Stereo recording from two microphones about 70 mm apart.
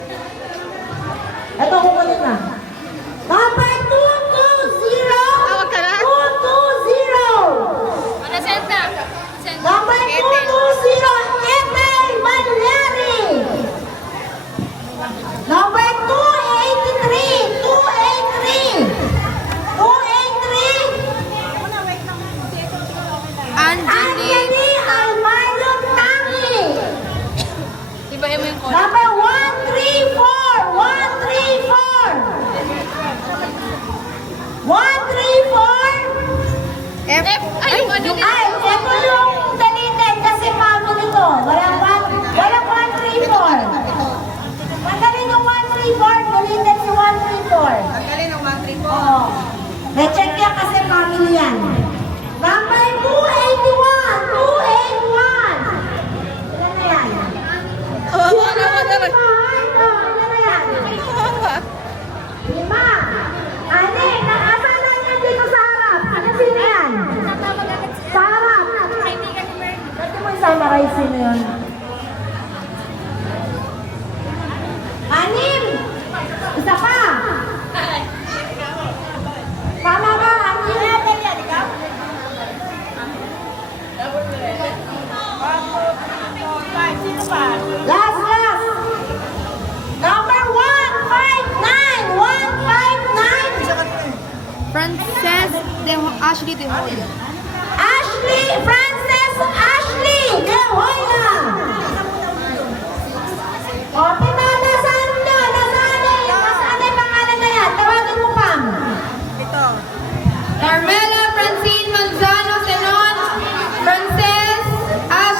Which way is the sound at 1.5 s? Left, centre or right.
Left.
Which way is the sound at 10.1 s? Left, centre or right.
Centre.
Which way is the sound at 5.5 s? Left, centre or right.
Centre.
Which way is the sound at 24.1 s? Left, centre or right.
Centre.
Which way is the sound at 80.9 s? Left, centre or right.
Right.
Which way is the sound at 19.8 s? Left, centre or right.
Centre.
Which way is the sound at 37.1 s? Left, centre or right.
Centre.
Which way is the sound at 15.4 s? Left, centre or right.
Centre.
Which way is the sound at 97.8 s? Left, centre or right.
Centre.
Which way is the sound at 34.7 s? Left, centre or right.
Centre.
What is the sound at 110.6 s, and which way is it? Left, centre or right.
Child singing, centre.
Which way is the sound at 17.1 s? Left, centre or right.
Centre.